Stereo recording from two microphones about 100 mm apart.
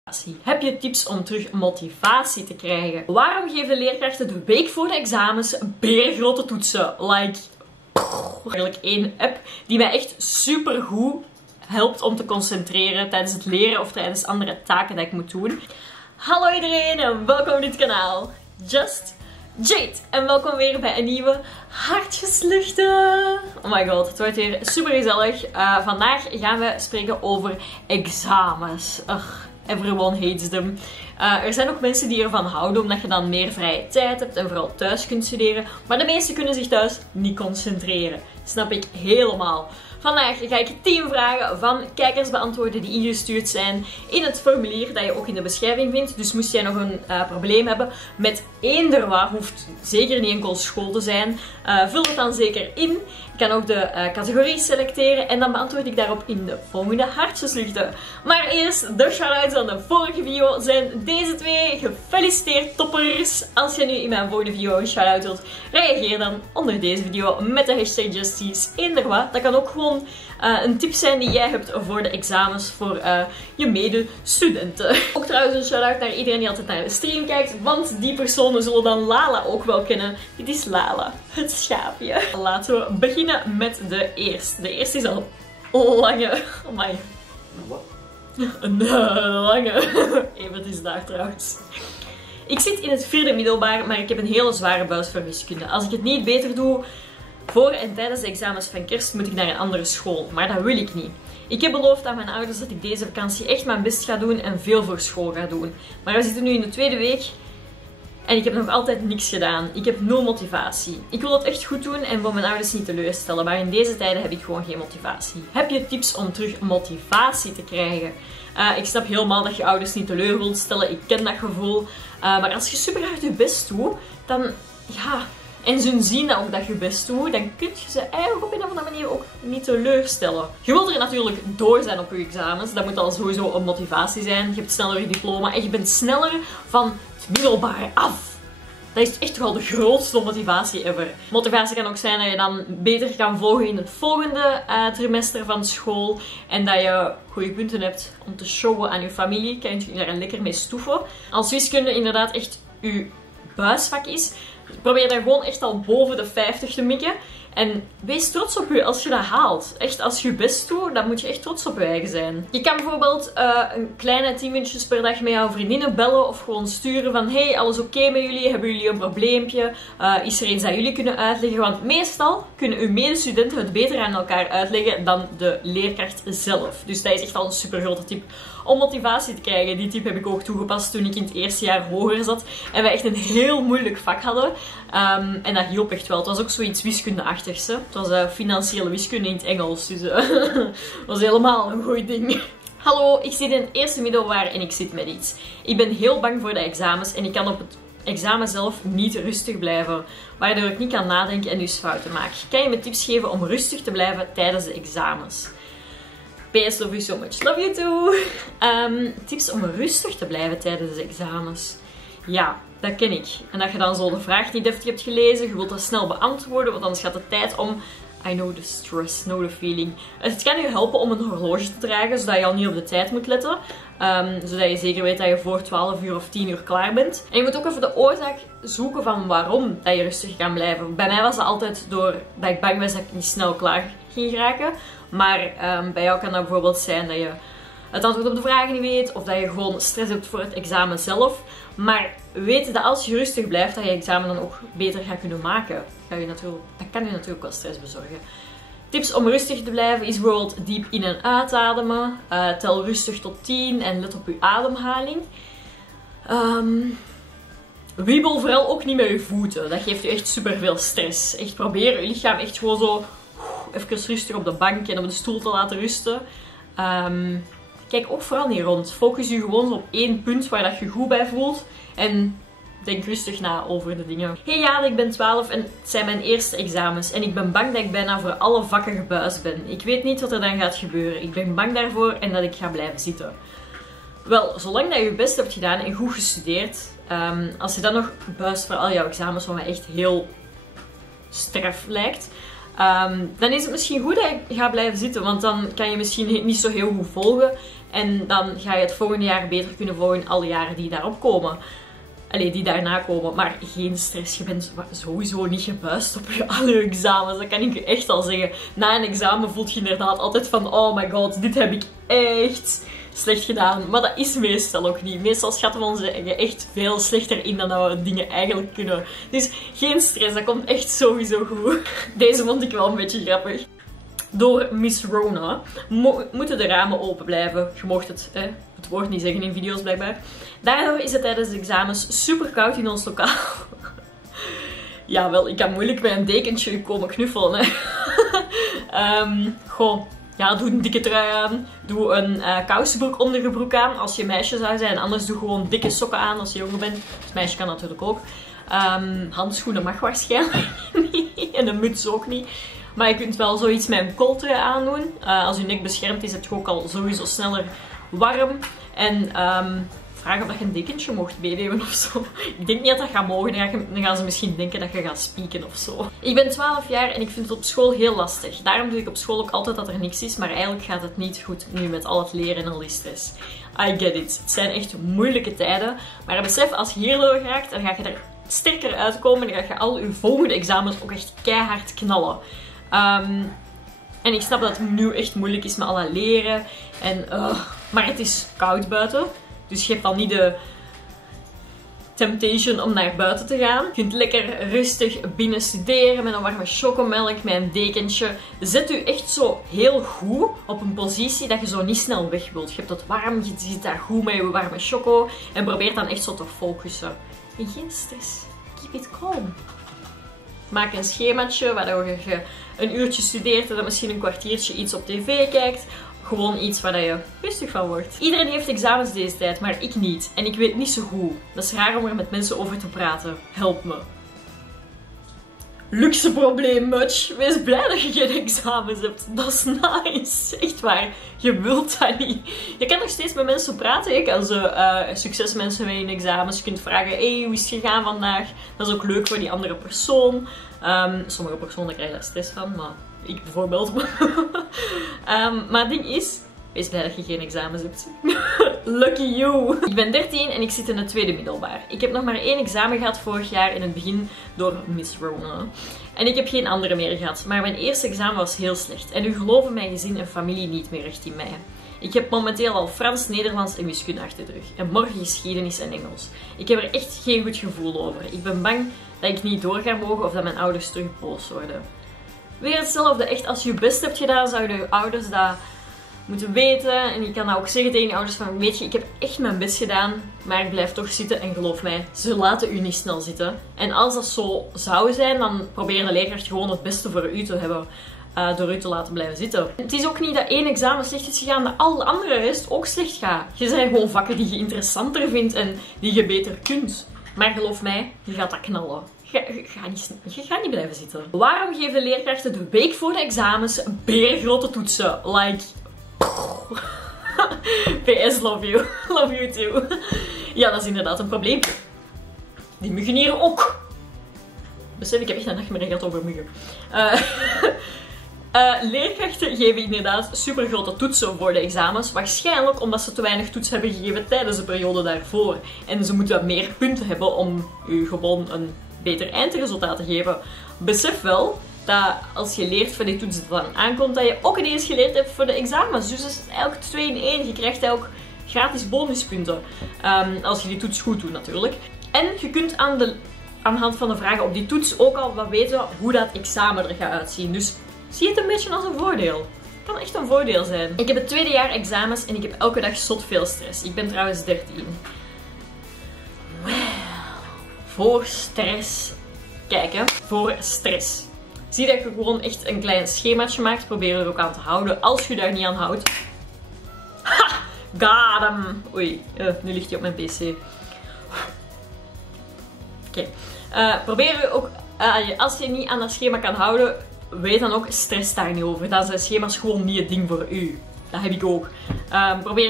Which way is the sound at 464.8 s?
5° left (ahead or behind).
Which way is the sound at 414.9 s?
10° left (ahead or behind).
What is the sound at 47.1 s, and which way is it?
A woman's voice, 15° left (ahead or behind).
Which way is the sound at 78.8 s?
Centre (ahead or behind).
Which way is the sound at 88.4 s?
10° left (ahead or behind).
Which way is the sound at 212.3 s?
10° left (ahead or behind).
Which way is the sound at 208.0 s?
15° left (ahead or behind).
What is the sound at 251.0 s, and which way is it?
A woman's voice, 5° left (ahead or behind).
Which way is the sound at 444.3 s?
5° left (ahead or behind).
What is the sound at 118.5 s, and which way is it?
A woman's voice, 5° left (ahead or behind).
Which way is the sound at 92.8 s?
10° left (ahead or behind).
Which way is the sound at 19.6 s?
15° left (ahead or behind).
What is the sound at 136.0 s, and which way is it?
A woman's voice, 15° left (ahead or behind).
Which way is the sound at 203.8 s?
10° left (ahead or behind).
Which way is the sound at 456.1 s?
5° left (ahead or behind).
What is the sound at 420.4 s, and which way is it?
Speech, 10° left (ahead or behind).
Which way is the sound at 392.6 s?
15° left (ahead or behind).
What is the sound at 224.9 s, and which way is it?
Speech, 15° left (ahead or behind).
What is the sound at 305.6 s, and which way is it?
Speech, 15° left (ahead or behind).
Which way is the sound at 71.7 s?
5° left (ahead or behind).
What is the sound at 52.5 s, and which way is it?
A woman's voice, 10° left (ahead or behind).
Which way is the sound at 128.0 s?
Centre (ahead or behind).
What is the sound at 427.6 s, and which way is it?
Speech, 10° left (ahead or behind).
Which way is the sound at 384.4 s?
15° left (ahead or behind).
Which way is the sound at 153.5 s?
10° left (ahead or behind).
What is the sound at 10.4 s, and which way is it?
A woman's voice, 15° left (ahead or behind).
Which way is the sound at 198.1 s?
5° left (ahead or behind).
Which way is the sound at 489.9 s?
15° left (ahead or behind).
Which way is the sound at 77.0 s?
20° left (ahead or behind).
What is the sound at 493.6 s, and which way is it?
Speech, 10° left (ahead or behind).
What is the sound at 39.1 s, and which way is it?
A woman's voice, 10° left (ahead or behind).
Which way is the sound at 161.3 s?
10° left (ahead or behind).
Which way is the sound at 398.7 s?
10° left (ahead or behind).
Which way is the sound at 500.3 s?
5° left (ahead or behind).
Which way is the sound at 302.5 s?
10° left (ahead or behind).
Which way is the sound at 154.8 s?
5° left (ahead or behind).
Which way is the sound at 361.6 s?
15° left (ahead or behind).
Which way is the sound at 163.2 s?
10° left (ahead or behind).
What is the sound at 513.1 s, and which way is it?
Speech, 15° left (ahead or behind).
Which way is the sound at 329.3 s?
10° left (ahead or behind).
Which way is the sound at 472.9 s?
10° left (ahead or behind).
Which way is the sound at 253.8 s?
10° left (ahead or behind).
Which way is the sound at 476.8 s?
10° left (ahead or behind).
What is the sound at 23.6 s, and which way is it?
Speech, 10° left (ahead or behind).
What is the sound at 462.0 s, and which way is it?
Speech, 5° left (ahead or behind).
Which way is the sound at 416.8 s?
10° left (ahead or behind).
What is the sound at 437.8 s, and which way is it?
Speech, 5° left (ahead or behind).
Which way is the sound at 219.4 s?
10° left (ahead or behind).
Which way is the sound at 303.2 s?
10° left (ahead or behind).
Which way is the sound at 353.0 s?
15° left (ahead or behind).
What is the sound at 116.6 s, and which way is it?
Speech, 5° left (ahead or behind).